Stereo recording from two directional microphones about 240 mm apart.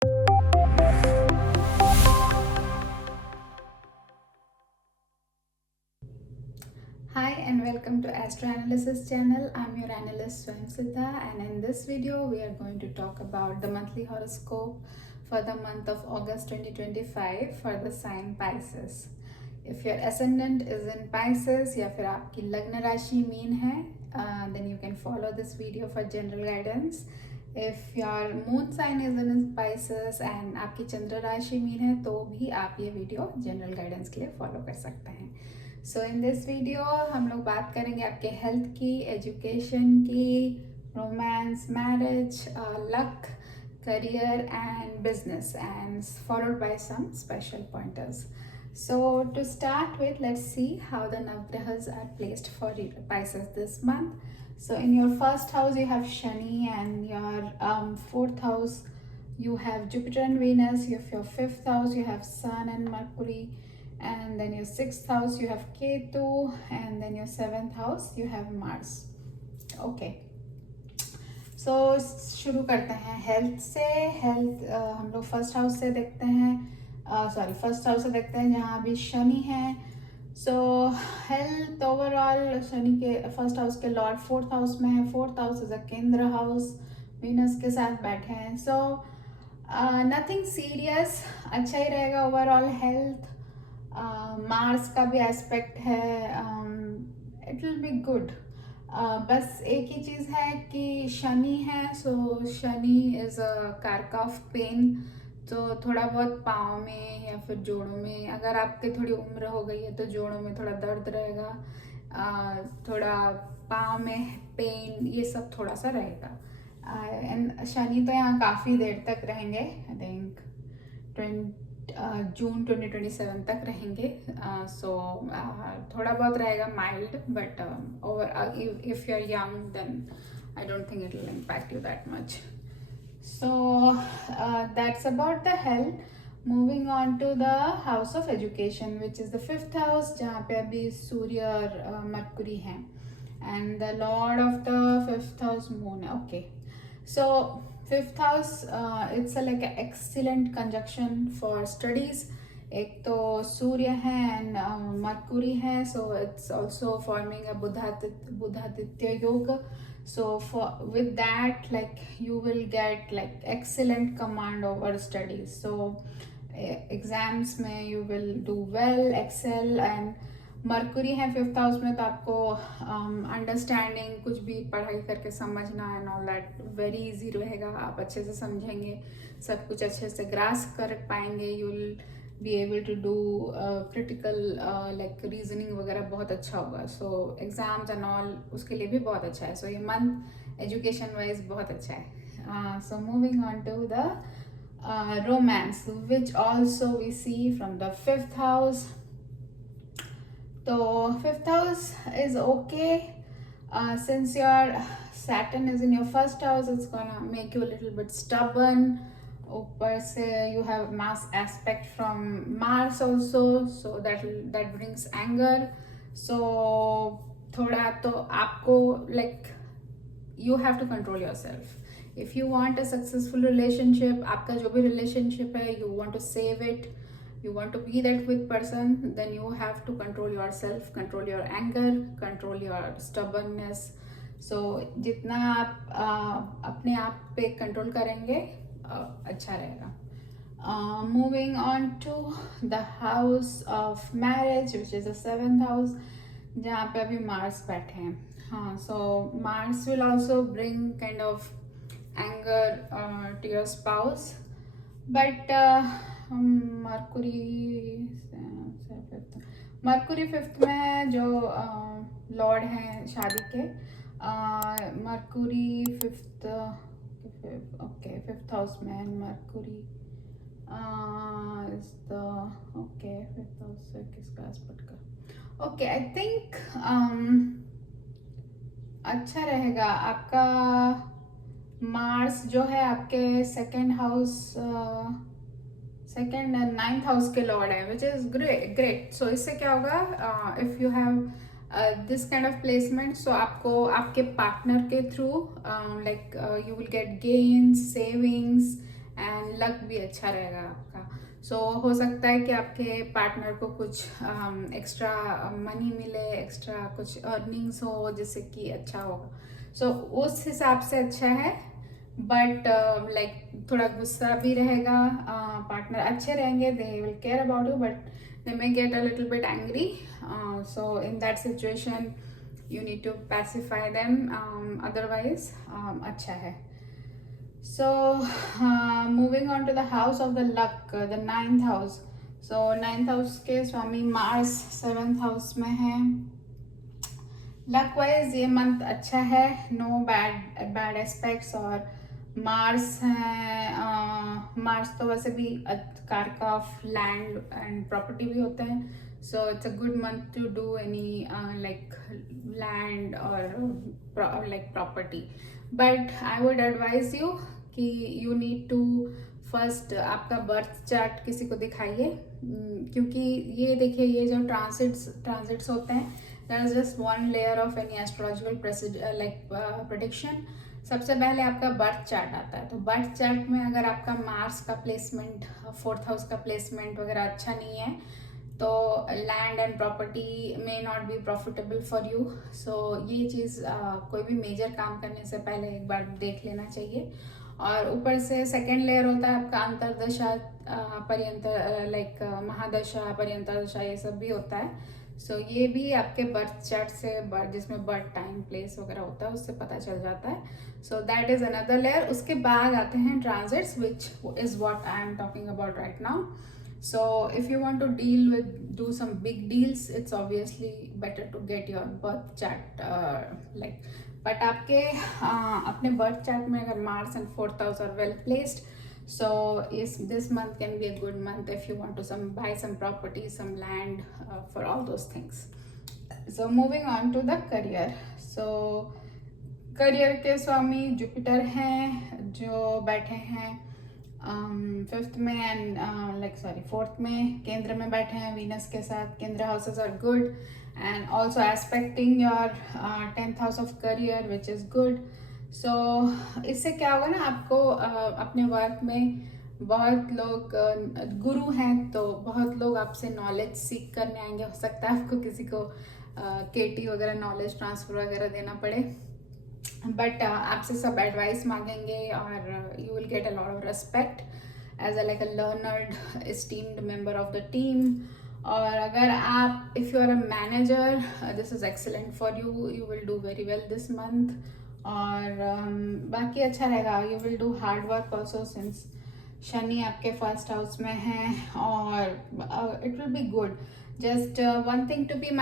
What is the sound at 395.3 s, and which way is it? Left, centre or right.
A woman's voice, centre.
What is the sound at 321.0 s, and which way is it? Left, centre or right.
A woman's voice, centre.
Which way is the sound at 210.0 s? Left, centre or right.
Right.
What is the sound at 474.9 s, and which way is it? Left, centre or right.
A woman's voice, centre.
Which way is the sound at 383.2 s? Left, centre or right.
Centre.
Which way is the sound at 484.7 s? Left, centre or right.
Centre.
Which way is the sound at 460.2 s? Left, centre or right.
Centre.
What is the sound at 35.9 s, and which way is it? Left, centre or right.
A woman's voice, centre.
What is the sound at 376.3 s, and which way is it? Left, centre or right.
A woman's voice, centre.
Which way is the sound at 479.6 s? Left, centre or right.
Right.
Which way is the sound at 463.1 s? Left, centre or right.
Centre.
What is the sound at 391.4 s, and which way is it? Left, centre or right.
A woman's voice, centre.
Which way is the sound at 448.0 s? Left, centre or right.
Centre.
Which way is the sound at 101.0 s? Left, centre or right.
Centre.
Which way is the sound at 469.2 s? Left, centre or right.
Centre.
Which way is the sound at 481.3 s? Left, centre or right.
Right.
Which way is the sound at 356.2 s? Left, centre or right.
Centre.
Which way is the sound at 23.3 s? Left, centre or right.
Centre.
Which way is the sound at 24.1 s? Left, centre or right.
Centre.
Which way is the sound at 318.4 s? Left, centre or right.
Centre.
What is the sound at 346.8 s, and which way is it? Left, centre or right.
A woman's voice, centre.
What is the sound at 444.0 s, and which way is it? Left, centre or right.
A woman's voice, centre.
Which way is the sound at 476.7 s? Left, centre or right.
Right.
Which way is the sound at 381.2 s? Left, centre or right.
Centre.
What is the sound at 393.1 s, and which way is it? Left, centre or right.
A woman's voice, centre.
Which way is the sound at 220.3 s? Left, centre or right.
Centre.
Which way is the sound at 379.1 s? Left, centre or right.
Centre.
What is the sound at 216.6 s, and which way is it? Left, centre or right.
A woman's voice, centre.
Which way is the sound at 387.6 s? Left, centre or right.
Centre.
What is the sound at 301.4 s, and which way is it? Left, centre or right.
A woman's voice, centre.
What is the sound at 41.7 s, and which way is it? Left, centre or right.
A woman's voice, centre.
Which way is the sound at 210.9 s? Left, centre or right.
Centre.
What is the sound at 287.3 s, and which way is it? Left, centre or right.
Speech, centre.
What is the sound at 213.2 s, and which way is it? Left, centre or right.
A woman's voice, centre.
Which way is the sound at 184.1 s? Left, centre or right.
Centre.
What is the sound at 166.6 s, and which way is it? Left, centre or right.
Speech, right.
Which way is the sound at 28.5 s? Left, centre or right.
Centre.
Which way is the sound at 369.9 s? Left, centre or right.
Centre.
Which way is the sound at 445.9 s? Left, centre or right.
Right.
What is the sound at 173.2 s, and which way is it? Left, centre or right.
A woman's voice, centre.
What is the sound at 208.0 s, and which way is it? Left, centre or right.
A woman's voice, centre.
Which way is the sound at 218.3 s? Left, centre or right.
Centre.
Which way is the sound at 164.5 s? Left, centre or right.
Centre.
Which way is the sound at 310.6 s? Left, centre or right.
Centre.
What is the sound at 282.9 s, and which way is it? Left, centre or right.
Speech, right.